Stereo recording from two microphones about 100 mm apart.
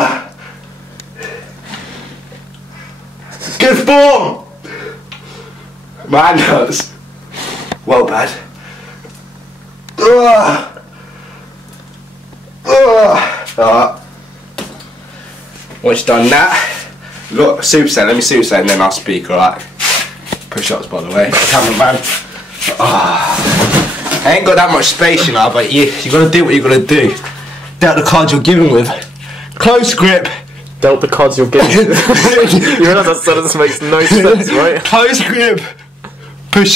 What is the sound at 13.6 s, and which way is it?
Speech, 25° left (ahead or behind).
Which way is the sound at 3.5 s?
Centre (ahead or behind).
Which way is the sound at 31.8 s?
10° right (ahead or behind).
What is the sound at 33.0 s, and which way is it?
Speech, 20° right (ahead or behind).